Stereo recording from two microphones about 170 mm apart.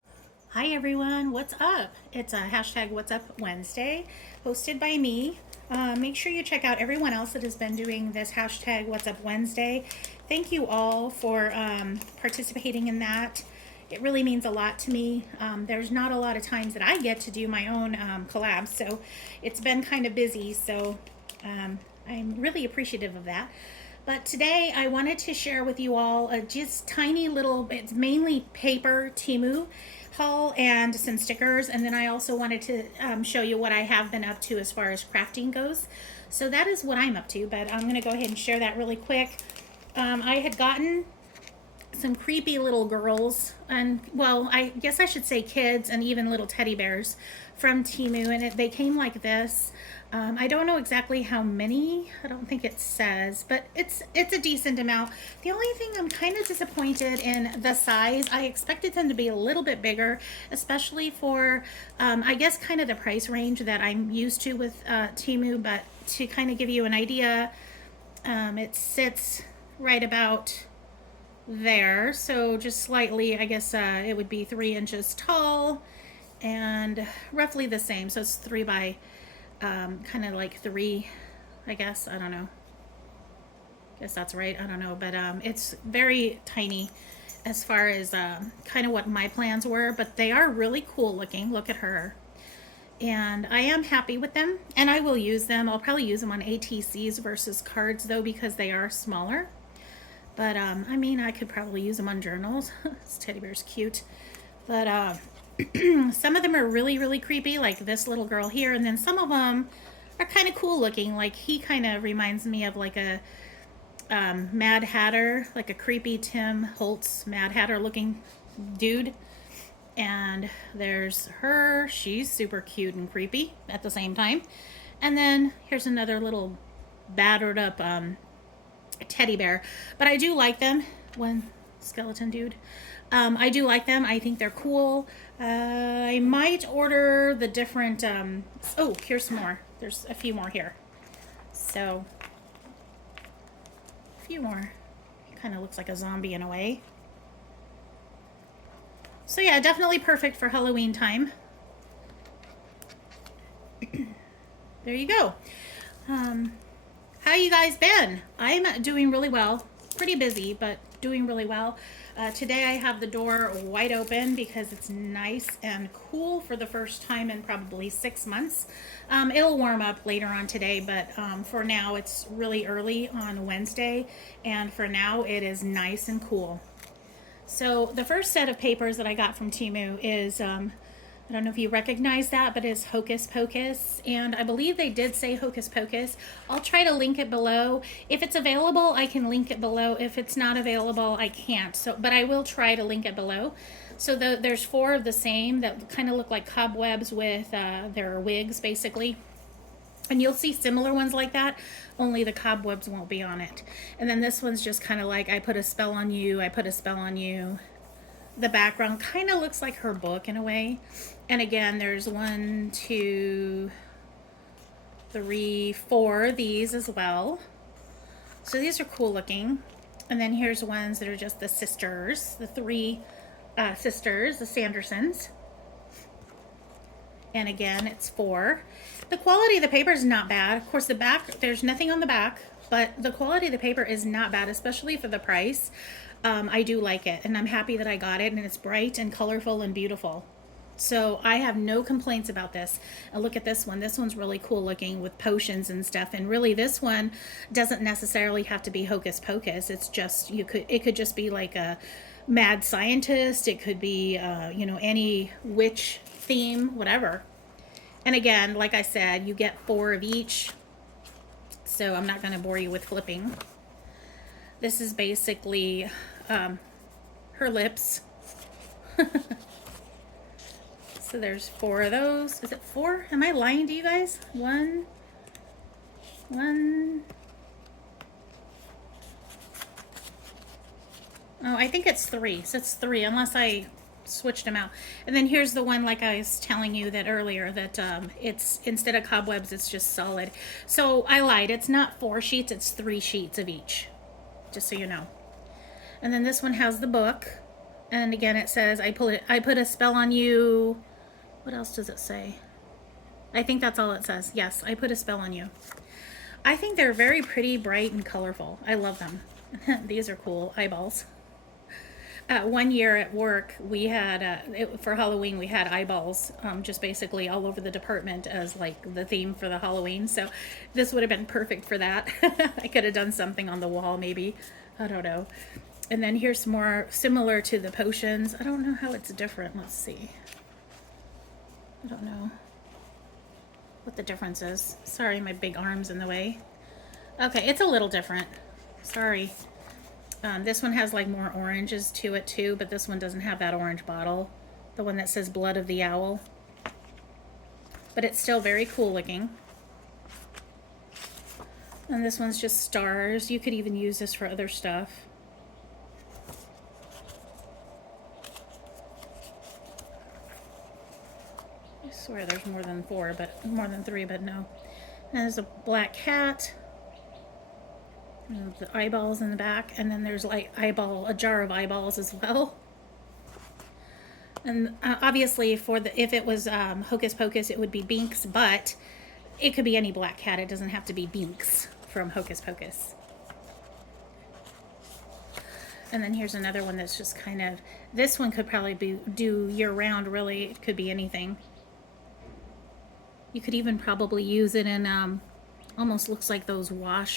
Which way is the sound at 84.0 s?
65° left (ahead or behind).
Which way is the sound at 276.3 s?
80° left.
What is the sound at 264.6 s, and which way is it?
A woman's voice, 60° left (ahead or behind).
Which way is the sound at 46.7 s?
55° left (ahead or behind).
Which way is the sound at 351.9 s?
65° left (ahead or behind).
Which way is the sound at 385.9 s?
65° left (ahead or behind).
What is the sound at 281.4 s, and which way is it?
A woman's voice, 80° left.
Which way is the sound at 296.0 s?
65° left (ahead or behind).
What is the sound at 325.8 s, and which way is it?
A woman's voice, 60° left (ahead or behind).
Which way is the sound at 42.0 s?
50° left (ahead or behind).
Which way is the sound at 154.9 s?
55° left (ahead or behind).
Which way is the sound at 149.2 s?
50° left (ahead or behind).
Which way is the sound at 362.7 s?
65° left (ahead or behind).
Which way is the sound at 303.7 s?
70° left (ahead or behind).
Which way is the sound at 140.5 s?
55° left (ahead or behind).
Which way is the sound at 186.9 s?
60° left (ahead or behind).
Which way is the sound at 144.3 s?
60° left (ahead or behind).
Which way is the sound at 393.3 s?
60° left (ahead or behind).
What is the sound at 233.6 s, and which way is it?
A woman's voice, 65° left (ahead or behind).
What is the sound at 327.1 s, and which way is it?
Speech, 60° left (ahead or behind).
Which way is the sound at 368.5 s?
65° left (ahead or behind).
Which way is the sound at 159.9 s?
45° left (ahead or behind).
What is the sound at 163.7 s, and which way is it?
A woman's voice, 50° left (ahead or behind).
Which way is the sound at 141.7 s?
60° left (ahead or behind).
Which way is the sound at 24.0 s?
55° left (ahead or behind).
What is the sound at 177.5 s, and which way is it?
A woman's voice, 60° left (ahead or behind).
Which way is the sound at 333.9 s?
65° left (ahead or behind).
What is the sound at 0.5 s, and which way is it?
A woman's voice, 45° left (ahead or behind).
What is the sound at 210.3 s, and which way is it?
A woman's voice, 55° left (ahead or behind).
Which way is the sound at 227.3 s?
60° left (ahead or behind).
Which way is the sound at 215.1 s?
65° left (ahead or behind).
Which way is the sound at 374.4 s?
60° left (ahead or behind).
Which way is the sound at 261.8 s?
65° left (ahead or behind).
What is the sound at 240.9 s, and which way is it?
A woman's voice, 60° left (ahead or behind).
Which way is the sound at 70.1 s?
55° left (ahead or behind).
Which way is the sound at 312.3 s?
65° left (ahead or behind).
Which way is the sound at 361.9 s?
65° left (ahead or behind).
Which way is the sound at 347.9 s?
60° left (ahead or behind).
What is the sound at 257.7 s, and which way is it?
A woman's voice, 60° left (ahead or behind).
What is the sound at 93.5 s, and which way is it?
A woman's voice, 55° left (ahead or behind).